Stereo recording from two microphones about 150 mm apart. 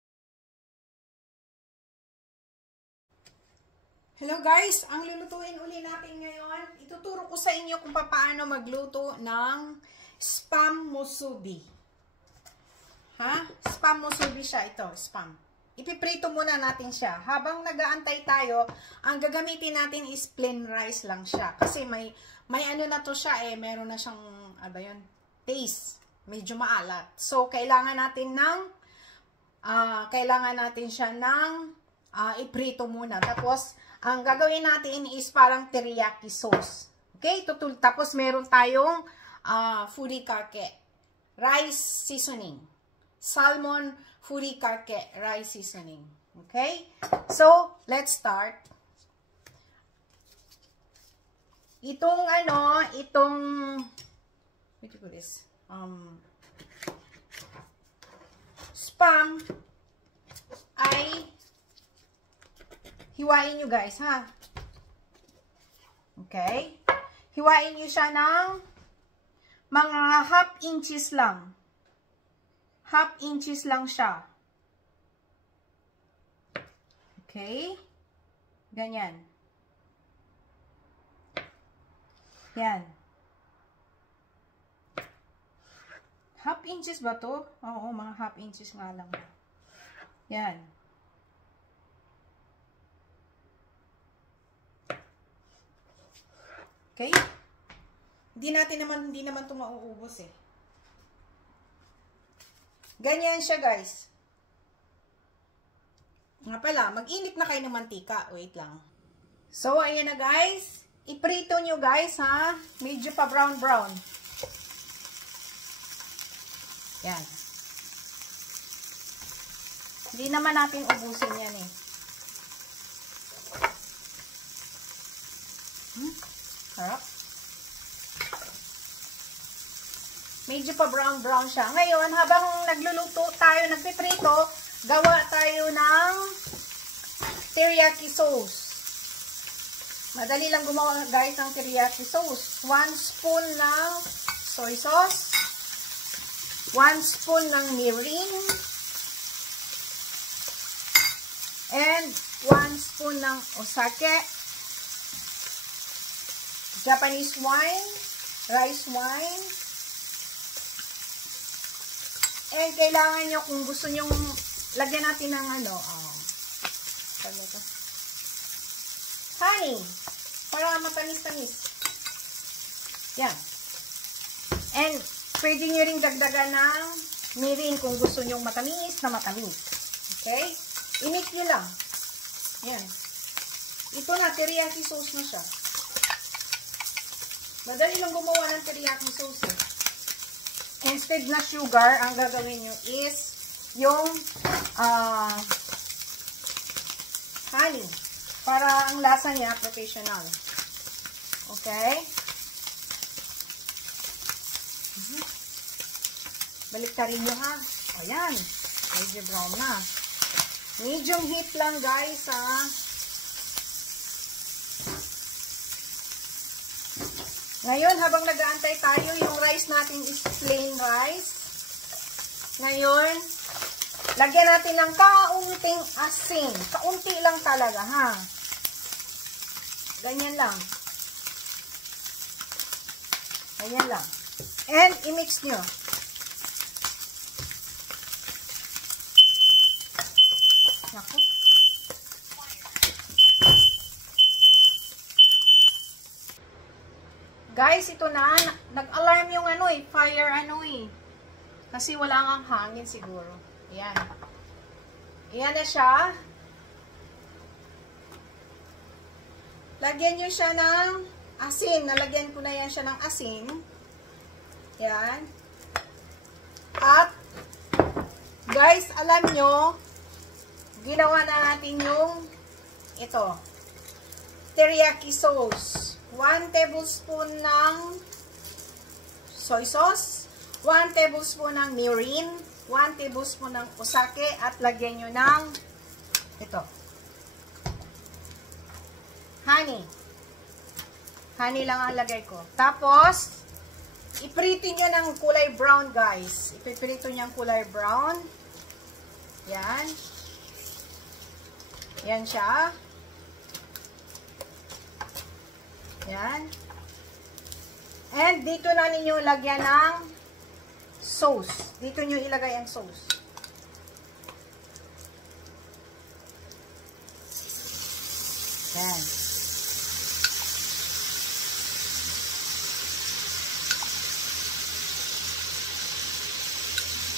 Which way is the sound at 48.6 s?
Centre (ahead or behind).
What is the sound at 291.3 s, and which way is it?
A woman's voice, 5° left (ahead or behind).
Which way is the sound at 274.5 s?
35° left (ahead or behind).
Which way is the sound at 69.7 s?
25° left (ahead or behind).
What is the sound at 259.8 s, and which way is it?
A woman's voice, 35° left (ahead or behind).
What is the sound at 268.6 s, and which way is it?
A woman's voice, 30° left (ahead or behind).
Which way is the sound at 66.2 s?
15° left (ahead or behind).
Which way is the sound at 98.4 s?
40° left (ahead or behind).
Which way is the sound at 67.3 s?
15° left (ahead or behind).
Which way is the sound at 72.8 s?
20° left (ahead or behind).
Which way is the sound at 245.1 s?
25° right (ahead or behind).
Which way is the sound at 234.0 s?
25° right (ahead or behind).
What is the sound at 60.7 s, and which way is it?
A child's voice, 35° left (ahead or behind).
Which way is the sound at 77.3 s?
20° left (ahead or behind).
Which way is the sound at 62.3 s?
5° left (ahead or behind).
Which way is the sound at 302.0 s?
25° left (ahead or behind).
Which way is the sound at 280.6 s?
30° left (ahead or behind).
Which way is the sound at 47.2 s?
20° left (ahead or behind).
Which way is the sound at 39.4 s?
30° left (ahead or behind).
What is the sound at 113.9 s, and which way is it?
Frying, 25° right (ahead or behind).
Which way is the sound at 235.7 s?
25° right (ahead or behind).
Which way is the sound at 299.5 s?
25° left (ahead or behind).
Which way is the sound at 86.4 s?
25° left (ahead or behind).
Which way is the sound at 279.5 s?
35° left (ahead or behind).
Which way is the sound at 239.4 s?
Centre (ahead or behind).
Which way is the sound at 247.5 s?
25° left (ahead or behind).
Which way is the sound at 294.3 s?
35° left (ahead or behind).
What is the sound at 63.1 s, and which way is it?
Speech, 30° left (ahead or behind).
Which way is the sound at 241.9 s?
20° right (ahead or behind).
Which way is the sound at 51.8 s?
30° left (ahead or behind).